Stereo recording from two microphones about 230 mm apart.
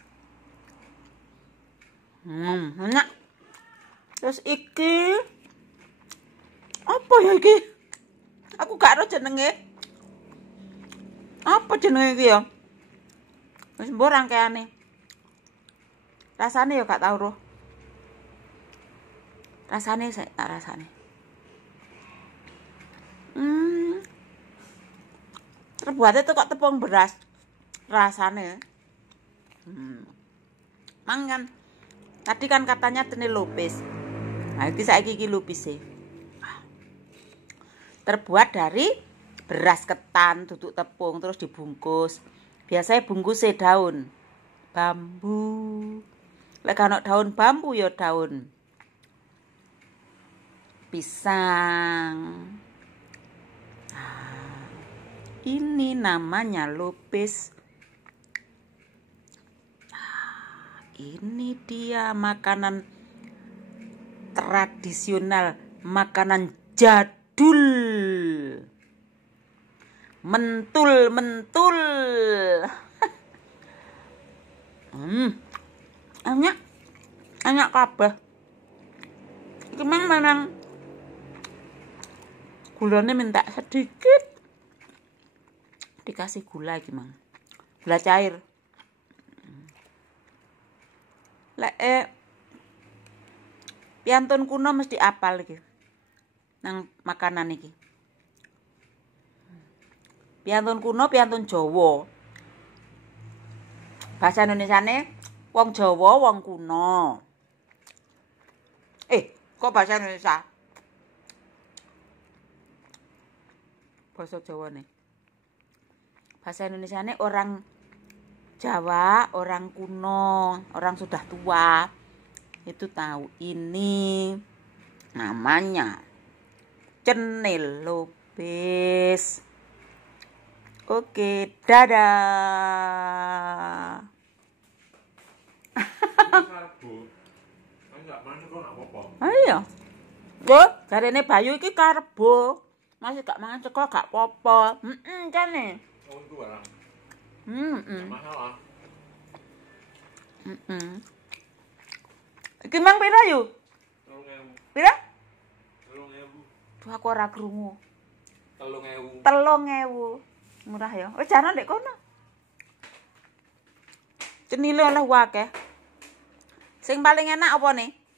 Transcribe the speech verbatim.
Hmm, enak. Terus iki apa ya iki? Aku gak ero jenenge. Apa jenenge iki ya? Wis mbok rangkeane. Rasane ya gak tau roh. Rasane sik, rasane. Hmm. Terbuatnya tuh kok tepung beras. Rasane. Hmm. Mangan. Tadi kan katanya tene lupis. Nah, iki saiki iki lupis e. Terbuat dari beras ketan, duduk tepung terus dibungkus. Biasanya bungkusnya daun bambu. Lek ana daun bambu ya daun pisang. Nah, ini namanya lupis. Nah, ini dia makanan tradisional, makanan jadul. Mentul-mentul. Hmm. Enak. Enak kabeh. Iki memang gulanya minta sedikit. Dikasih gula iki, Mang. Gula cair. Lek eh piantun kuno mesti apal iki. Nang makanan iki. Piantun kuno, piantun Jawa. Bahasa Indonesiane wong Jawa, wong kuno. Eh, kok bahasa Indonesia? Bahasa Jawa nih. Bahasa Indonesiane orang Jawa, orang kuno, orang sudah tua. Itu tahu ini namanya cenil lupis. Oke, dadah. Ayo. Yo, jarene Bayu iki karbo. Masih gak mangan sego gak apa-apa. Heeh, jane. Oh, itu barang. Heeh. Masalah. Heeh. Iki mang pira yu? telung ewu. Pira? telung ewu. Duh, aku ora krungu. telung ewu. telung ewu. Murah ya. Oh, jaran ndek kono. Cenile oleh akeh. Sing paling enak apa nih?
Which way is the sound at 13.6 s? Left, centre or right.
Centre.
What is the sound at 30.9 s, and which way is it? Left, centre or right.
A woman's voice, centre.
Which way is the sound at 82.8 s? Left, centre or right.
Centre.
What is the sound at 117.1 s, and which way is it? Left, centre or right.
Speech, centre.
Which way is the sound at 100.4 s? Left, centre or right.
Centre.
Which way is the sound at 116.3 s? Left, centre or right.
Centre.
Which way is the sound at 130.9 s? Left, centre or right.
Centre.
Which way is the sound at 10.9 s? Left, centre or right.
Centre.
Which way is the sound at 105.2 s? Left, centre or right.
Centre.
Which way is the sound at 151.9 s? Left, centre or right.
Centre.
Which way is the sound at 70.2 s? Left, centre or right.
Centre.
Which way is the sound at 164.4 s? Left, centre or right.
Centre.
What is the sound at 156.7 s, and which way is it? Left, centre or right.
Speech, centre.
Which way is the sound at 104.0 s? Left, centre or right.
Centre.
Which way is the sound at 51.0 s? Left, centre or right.
Centre.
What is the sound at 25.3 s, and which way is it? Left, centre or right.
A woman's voice, centre.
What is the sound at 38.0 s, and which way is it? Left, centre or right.
Speech, centre.